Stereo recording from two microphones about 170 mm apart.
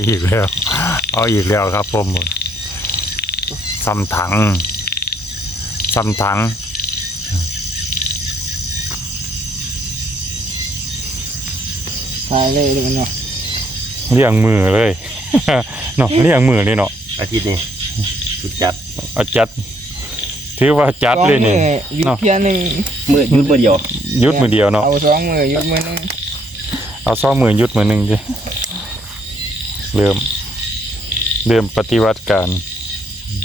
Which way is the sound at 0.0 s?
15° left (ahead or behind).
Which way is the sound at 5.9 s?
15° left (ahead or behind).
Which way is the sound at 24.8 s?
55° right (ahead or behind).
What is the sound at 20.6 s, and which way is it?
Speech, 10° right (ahead or behind).